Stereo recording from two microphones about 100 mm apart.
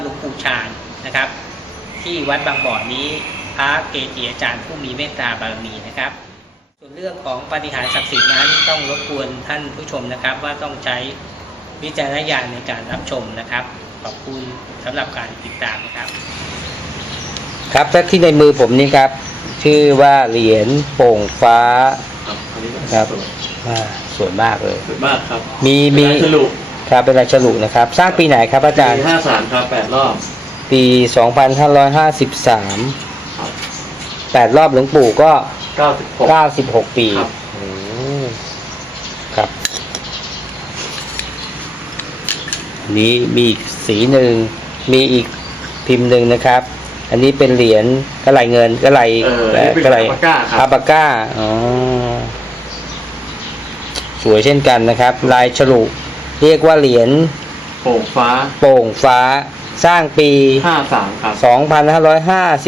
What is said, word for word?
หลวงปู่ชาญนะครับที่วัดบางบ่อนี้พระเกจิอาจารย์ผู้มีเมตตาบารมีนะครับส่วนเรื่องของปาฏิหาริย์ศักดิ์สิทธิ์นั้นต้องรบกวนท่านผู้ชมนะครับว่าต้องใช้วิจารณญาณในการรับชมนะครับขอบคุณสำหรับการติดตามนะครับครับและที่ในมือผมนี้ครับชื่อว่าเหรียญโป่งฟ้าครับสวยมากเลยสวยมากครับมีมีครับเป็นลายฉลุนะครับสร้างปีไหนครับอาจารย์ปีห้าสามครับแปดรอบปีสองพันห้าร้อยห้าสิบสามแปดรอบหลวงปู่ก็เก้าสิบหกเก้าสิบหกปีครับนี้มีอีกสีหนึ่งมีอีกพิมพ์หนึ่งนะครับอันนี้เป็นเหรียญกระไหลเงินกระไหลกระไหลอาปาก้าอ๋อสวยเช่นกันนะครับลายฉลุเรียกว่าเหรียญโป่งฟ้าโป่งฟ้าสร้างปีห้าสามครับสองพันห้าร้อยห้าสิบ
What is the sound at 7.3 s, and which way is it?
A man's voice, 5° right (ahead or behind).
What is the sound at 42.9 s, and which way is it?
Speech, 15° left (ahead or behind).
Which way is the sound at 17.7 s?
Centre (ahead or behind).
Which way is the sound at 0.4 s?
5° right (ahead or behind).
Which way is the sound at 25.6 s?
5° right (ahead or behind).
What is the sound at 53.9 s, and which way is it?
Speech, centre (ahead or behind).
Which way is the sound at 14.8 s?
5° right (ahead or behind).